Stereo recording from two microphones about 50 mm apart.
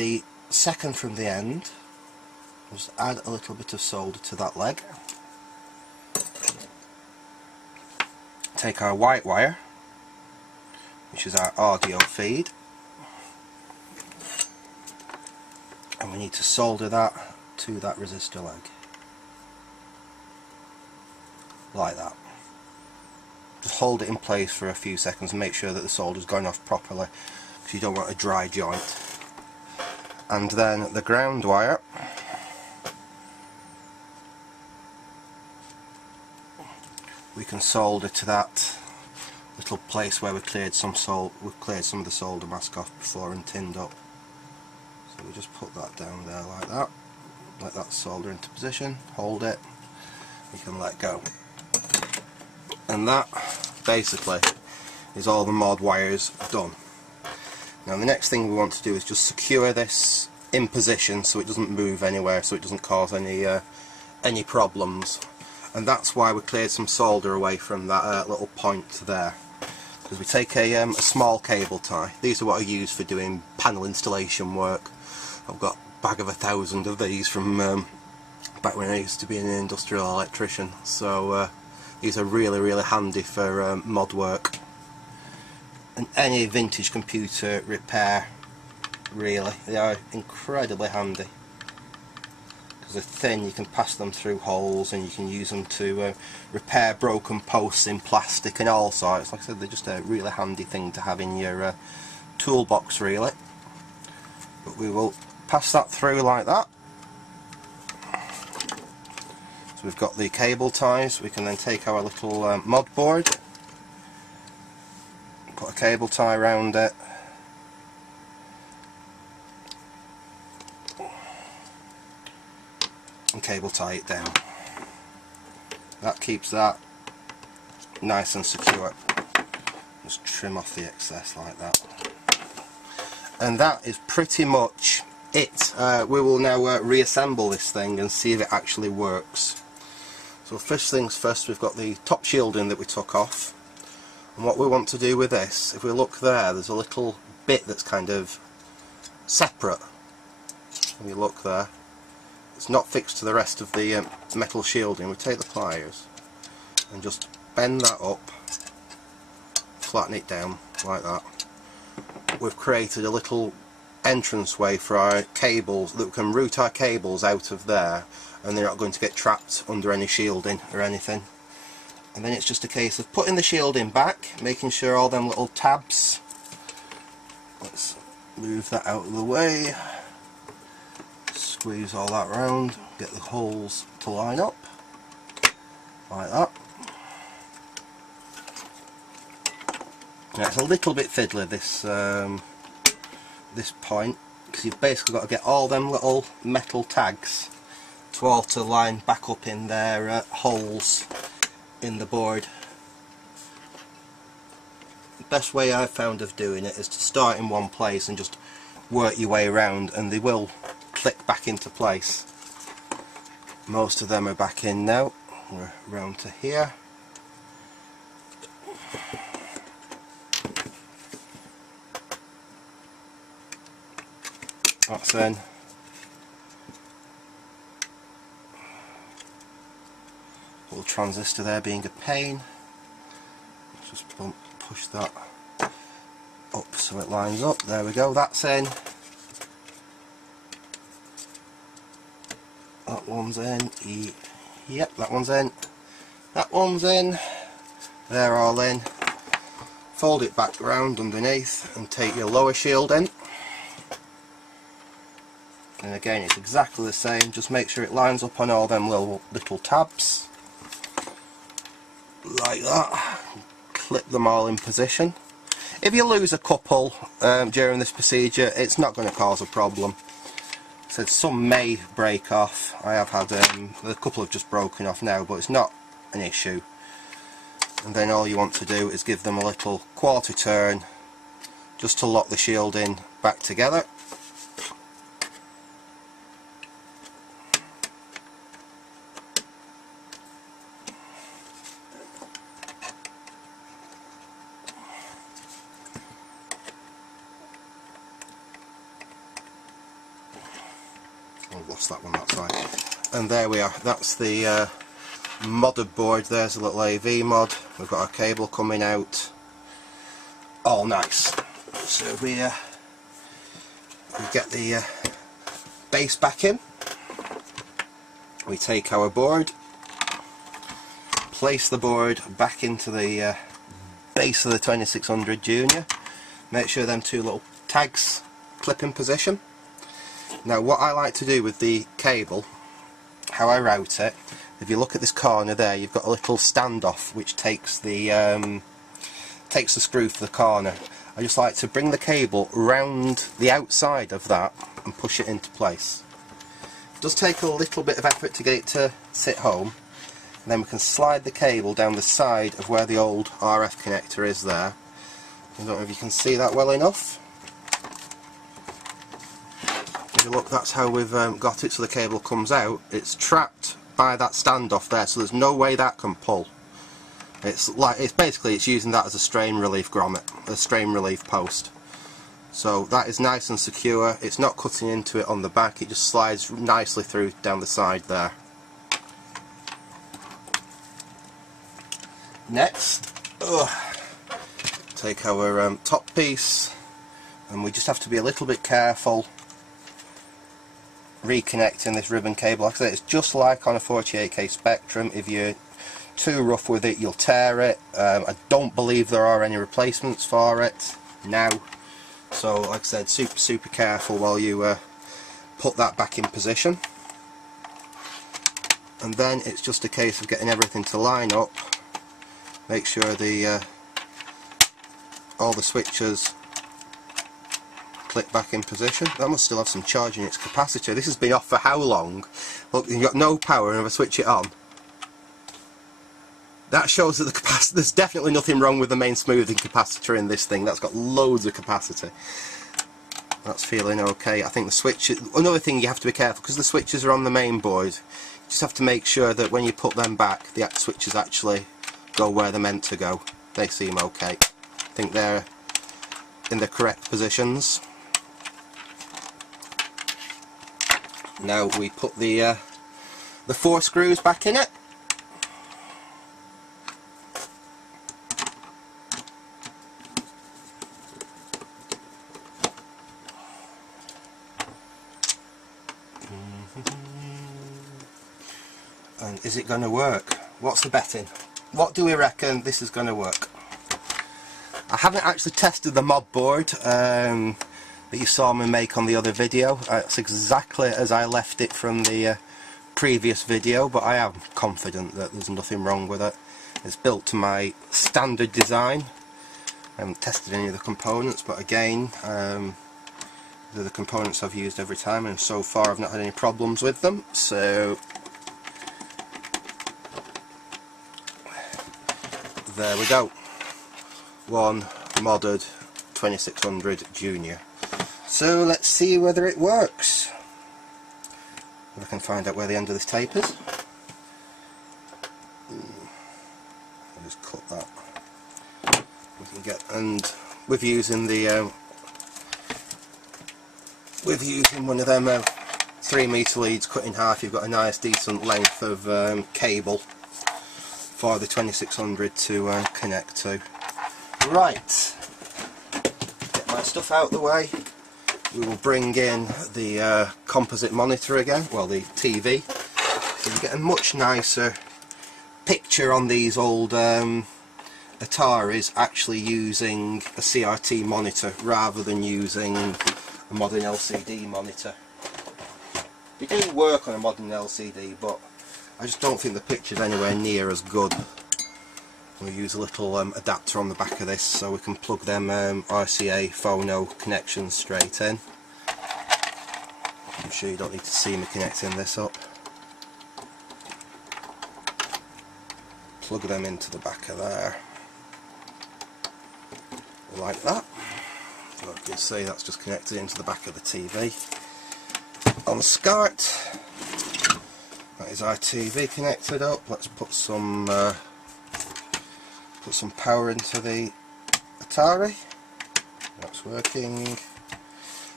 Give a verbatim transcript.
the second from the end. Just add a little bit of solder to that leg. Take our white wire, which is our audio feed, and we need to solder that to that resistor leg, like that. Just hold it in place for a few seconds and make sure that the solder's going off properly, because you don't want a dry joint. And then the ground wire, we can solder to that little place where we cleared some sol we cleared some of the solder mask off before and tinned up. So we just put that down there like that. Let that solder into position, hold it, we can let go. And that basically is all the mod wires done. Now the next thing we want to do is just secure this in position so it doesn't move anywhere, so it doesn't cause any uh, any problems. And that's why we cleared some solder away from that uh, little point there. Because we take a, um, a small cable tie. These are what I use for doing panel installation work. I've got a bag of a thousand of these from um, back when I used to be an industrial electrician. So uh, these are really really handy for um, mod work and any vintage computer repair. Really, they are incredibly handy. Because they're thin, you can pass them through holes, and you can use them to uh, repair broken posts in plastic and all sorts. Like I said, they're just a really handy thing to have in your uh, toolbox, really. But we will pass that through like that. So we've got the cable ties. We can then take our little um, mod board, put a cable tie around it, and cable tie it down. That keeps that nice and secure. Just trim off the excess like that. And that is pretty much it. Uh, we will now uh, reassemble this thing and see if it actually works. So first things first, we've got the top shielding that we took off. And what we want to do with this, if we look there, there's a little bit that's kind of separate. If you look there, it's not fixed to the rest of the um, metal shielding. We take the pliers and just bend that up, flatten it down like that. We've created a little entranceway for our cables, that we can route our cables out of there, and they're not going to get trapped under any shielding or anything. And then it's just a case of putting the shielding back, making sure all them little tabs, let's move that out of the way, squeeze all that round, get the holes to line up like that. Now it's a little bit fiddly, this um, this point, because you've basically got to get all them little metal tags to all to line back up in their uh, holes in the board. The best way I've found of doing it is to start in one place and just work your way around, and they will click back into place. Most of them are back in now. We're round to here. That's in. Little transistor there being a pain. Let's just bump, push that up so it lines up. There we go, that's in. That one's in. E yep, that one's in. That one's in. They're all in. Fold it back round underneath and take your lower shield in. And again, it's exactly the same, just make sure it lines up on all them little little tabs like that. Clip them all in position. If you lose a couple um, during this procedure, it's not going to cause a problem. So some may break off. I have had um, a couple have just broken off now, but it's not an issue. And then all you want to do is give them a little quarter turn just to lock the shielding back together. I've lost that one that side. And there we are, that's the uh, modded board. There's a little A V mod, we've got our cable coming out, all nice. So we, uh, we get the uh, base back in, we take our board, place the board back into the uh, base of the twenty-six hundred Junior, make sure them two little tags clip in position. Now what I like to do with the cable, how I route it, if you look at this corner there, you've got a little standoff which takes the um, takes the screw for the corner. I just like to bring the cable round the outside of that and push it into place. It does take a little bit of effort to get it to sit home, and then we can slide the cable down the side of where the old R F connector is there. I don't know if you can see that well enough. If you look, that's how we've um, got it so the cable comes out. It's trapped by that standoff there, so there's no way that can pull. It's like it's basically it's using that as a strain relief grommet, a strain relief post. So that is nice and secure. It's not cutting into it on the back. It just slides nicely through down the side there. Next, ugh, take our um, top piece, and we just have to be a little bit careful reconnecting this ribbon cable. Like I said, it's just like on a forty-eight K Spectrum. If you're too rough with it, you'll tear it. Um, I don't believe there are any replacements for it now. So, like I said, super super careful while you uh, put that back in position. And then it's just a case of getting everything to line up. Make sure the uh, all the switches click back in position. That must still have some charge in its capacitor. This has been off for how long? Look, you've got no power, and if I switch it on, that shows that the capacitor, there's definitely nothing wrong with the main smoothing capacitor in this thing. That's got loads of capacity. That's feeling okay. I think the switch, another thing you have to be careful, because the switches are on the main board, you just have to make sure that when you put them back, the switches actually go where they're meant to go. They seem okay. I think they're in the correct positions. Now we put the uh, the four screws back in it. And is it going to work? What's the betting? What do we reckon this is going to work? I haven't actually tested the mod board um, that you saw me make on the other video. Uh, it's exactly as I left it from the uh, previous video, but I am confident that there's nothing wrong with it. It's built to my standard design. I haven't tested any of the components, but again, um, they're the components I've used every time, and so far I've not had any problems with them. So there we go. One modded twenty-six hundred Junior. So let's see whether it works. If I can find out where the end of this tape is. I'll just cut that. We can get, and with using the um, with using one of them uh, three meter leads cut in half, you've got a nice decent length of um, cable for the twenty-six hundred to uh, connect to. Right, get my stuff out of the way. We will bring in the uh, composite monitor again, well the T V, so you get a much nicer picture on these old um, Ataris actually using a C R T monitor rather than using a modern L C D monitor. It didn't work on a modern L C D, but I just don't think the picture's anywhere near as good. We'll use a little um, adapter on the back of this so we can plug them um, R C A phono connections straight in. I'm sure you don't need to see me connecting this up. Plug them into the back of there. Like that. So you can see that's just connected into the back of the T V. On SCART, that is our T V connected up. Let's put some uh, put some power into the Atari. That's working.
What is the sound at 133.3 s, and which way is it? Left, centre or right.
Speech, right.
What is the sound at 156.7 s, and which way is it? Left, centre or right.
Tick-tock, centre.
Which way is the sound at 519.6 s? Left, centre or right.
Centre.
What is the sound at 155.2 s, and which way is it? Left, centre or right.
Speech, centre.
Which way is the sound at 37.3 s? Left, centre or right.
Right.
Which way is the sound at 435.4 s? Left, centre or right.
Right.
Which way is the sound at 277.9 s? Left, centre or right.
Right.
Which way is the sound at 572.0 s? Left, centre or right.
Right.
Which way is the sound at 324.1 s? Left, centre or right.
Right.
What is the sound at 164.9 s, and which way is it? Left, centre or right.
Speech, right.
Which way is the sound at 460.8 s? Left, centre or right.
Centre.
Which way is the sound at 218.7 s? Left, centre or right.
Right.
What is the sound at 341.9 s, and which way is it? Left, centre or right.
Speech, right.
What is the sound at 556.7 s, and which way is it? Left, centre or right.
Speech, right.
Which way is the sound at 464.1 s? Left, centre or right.
Centre.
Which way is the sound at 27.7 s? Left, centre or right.
Right.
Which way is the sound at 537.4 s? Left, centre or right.
Right.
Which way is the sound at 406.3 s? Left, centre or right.
Right.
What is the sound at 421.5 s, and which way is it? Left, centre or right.
Speech, right.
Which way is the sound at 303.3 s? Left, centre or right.
Right.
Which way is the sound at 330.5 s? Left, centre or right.
Right.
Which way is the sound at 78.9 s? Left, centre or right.
Right.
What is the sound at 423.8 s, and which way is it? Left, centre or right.
Speech, right.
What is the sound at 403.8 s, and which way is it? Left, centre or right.
Speech, right.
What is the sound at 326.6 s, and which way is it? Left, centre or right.
Speech, right.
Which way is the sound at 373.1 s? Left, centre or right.
Right.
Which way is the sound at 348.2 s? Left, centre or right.
Right.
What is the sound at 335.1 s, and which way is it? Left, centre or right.
Speech, right.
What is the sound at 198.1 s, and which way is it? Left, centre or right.
Speech, centre.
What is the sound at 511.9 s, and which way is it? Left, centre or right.
Speech, right.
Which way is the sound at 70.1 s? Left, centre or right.
Right.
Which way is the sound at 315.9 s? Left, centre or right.
Right.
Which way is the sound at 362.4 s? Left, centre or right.
Right.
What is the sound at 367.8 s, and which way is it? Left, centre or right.
Speech, right.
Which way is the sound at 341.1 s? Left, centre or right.
Right.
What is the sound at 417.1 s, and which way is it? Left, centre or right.
Tick-tock, centre.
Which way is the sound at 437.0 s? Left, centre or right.
Right.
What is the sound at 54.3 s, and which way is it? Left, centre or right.
Speech, right.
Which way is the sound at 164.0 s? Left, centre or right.
Right.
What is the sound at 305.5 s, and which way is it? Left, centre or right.
Speech, right.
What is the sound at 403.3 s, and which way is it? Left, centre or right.
Speech, right.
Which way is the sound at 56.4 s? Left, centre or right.
Right.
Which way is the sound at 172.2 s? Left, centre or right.
Right.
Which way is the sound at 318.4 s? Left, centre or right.
Right.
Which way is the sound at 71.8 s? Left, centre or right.
Right.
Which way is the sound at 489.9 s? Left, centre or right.
Right.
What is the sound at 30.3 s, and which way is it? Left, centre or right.
Speech, right.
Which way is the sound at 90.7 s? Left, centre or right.
Centre.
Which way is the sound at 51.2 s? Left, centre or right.
Left.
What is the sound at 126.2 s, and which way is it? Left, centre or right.
Speech, right.